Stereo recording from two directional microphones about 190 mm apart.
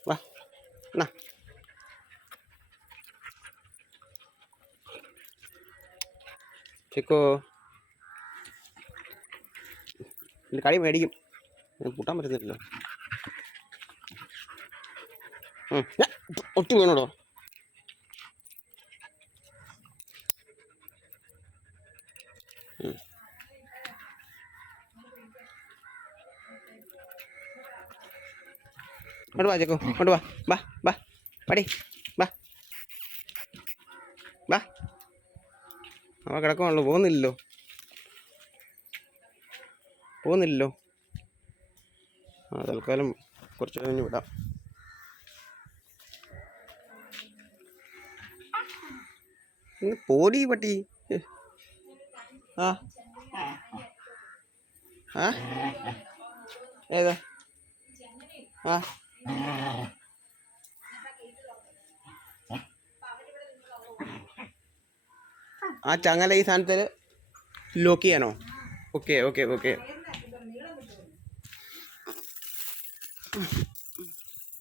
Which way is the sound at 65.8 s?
20° right (ahead or behind).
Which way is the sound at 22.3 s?
25° left (ahead or behind).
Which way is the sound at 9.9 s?
5° left (ahead or behind).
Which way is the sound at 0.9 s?
Centre (ahead or behind).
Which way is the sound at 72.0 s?
25° right (ahead or behind).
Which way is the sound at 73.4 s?
15° right (ahead or behind).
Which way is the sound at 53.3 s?
15° left (ahead or behind).